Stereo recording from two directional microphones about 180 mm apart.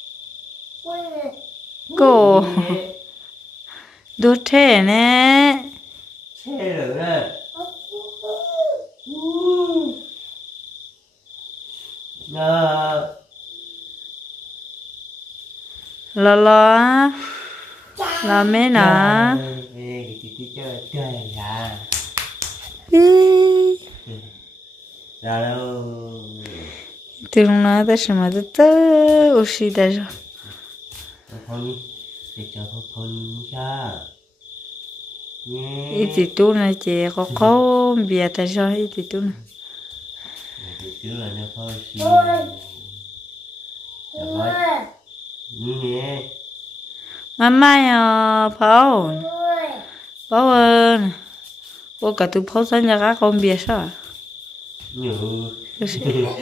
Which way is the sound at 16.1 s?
Centre (ahead or behind).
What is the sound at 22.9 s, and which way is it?
Female singing, 20° right (ahead or behind).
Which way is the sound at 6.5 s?
5° right (ahead or behind).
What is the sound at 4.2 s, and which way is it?
Speech, centre (ahead or behind).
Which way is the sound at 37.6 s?
Centre (ahead or behind).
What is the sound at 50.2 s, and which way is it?
Speech, centre (ahead or behind).